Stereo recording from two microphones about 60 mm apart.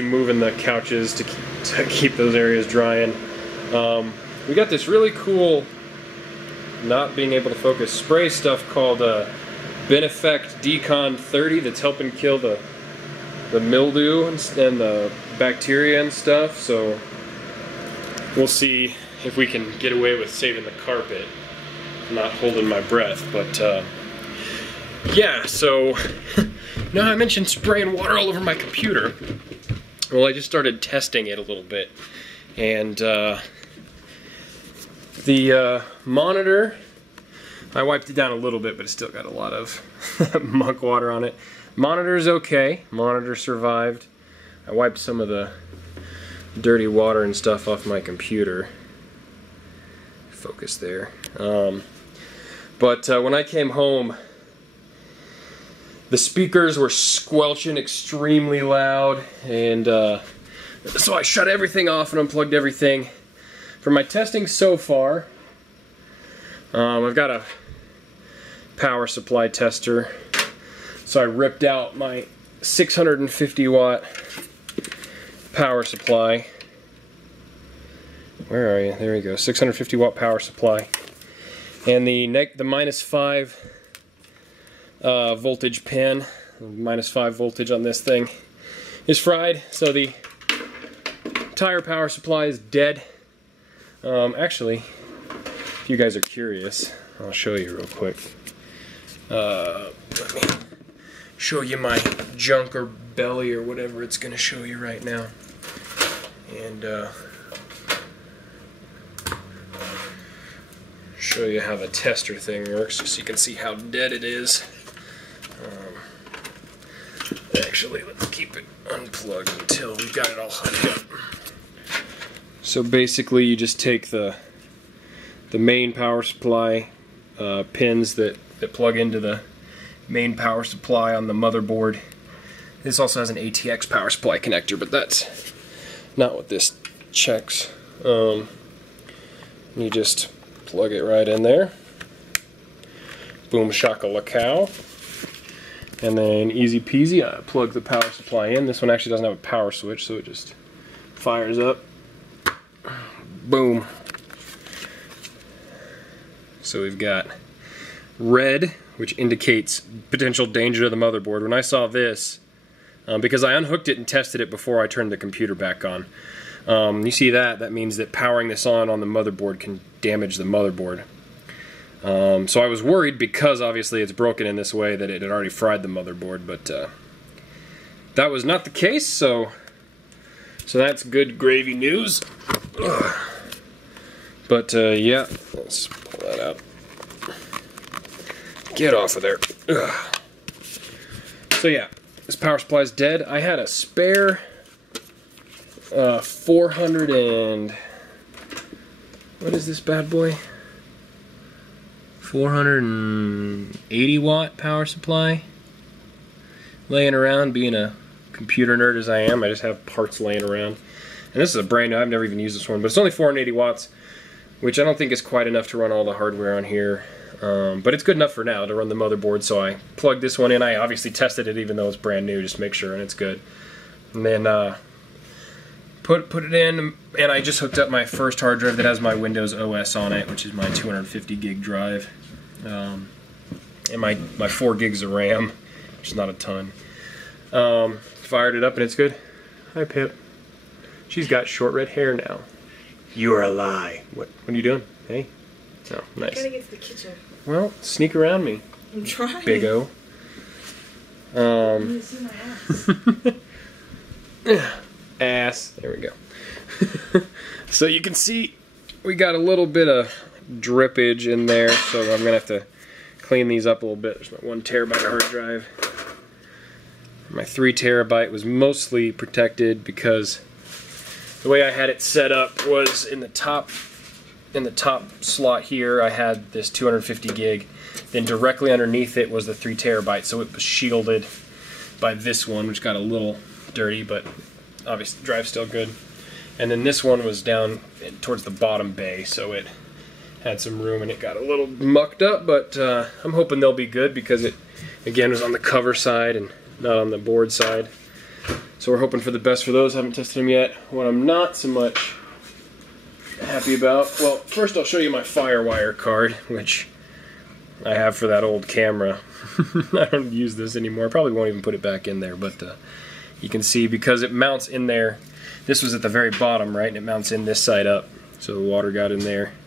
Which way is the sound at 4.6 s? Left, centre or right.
Centre.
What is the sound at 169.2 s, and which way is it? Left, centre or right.
Speech, centre.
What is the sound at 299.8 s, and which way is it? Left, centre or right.
Speech, left.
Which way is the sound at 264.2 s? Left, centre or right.
Centre.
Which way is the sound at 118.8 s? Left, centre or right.
Centre.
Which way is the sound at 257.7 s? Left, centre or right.
Right.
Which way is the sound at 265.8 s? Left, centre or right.
Left.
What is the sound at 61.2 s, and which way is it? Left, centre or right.
Speech, centre.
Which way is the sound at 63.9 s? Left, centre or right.
Right.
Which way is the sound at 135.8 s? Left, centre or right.
Centre.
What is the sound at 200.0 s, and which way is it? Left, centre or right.
Speech, right.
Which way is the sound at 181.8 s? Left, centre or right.
Centre.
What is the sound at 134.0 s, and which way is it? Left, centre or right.
Speech, centre.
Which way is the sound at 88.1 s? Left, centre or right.
Right.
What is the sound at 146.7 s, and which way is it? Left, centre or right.
Speech, left.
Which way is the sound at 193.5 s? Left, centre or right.
Right.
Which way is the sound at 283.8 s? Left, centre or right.
Centre.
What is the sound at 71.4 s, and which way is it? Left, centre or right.
Speech, right.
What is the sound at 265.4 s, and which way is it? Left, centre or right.
Speech, left.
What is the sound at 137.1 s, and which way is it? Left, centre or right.
Speech, centre.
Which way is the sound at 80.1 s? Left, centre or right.
Right.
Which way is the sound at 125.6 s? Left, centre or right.
Right.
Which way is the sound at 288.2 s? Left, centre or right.
Centre.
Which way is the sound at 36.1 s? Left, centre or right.
Centre.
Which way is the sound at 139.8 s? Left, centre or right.
Centre.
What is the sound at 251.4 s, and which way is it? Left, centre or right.
Speech, centre.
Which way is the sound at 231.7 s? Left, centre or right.
Centre.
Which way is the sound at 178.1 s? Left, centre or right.
Centre.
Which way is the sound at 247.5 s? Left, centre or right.
Centre.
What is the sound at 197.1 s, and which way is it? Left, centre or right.
Speech, right.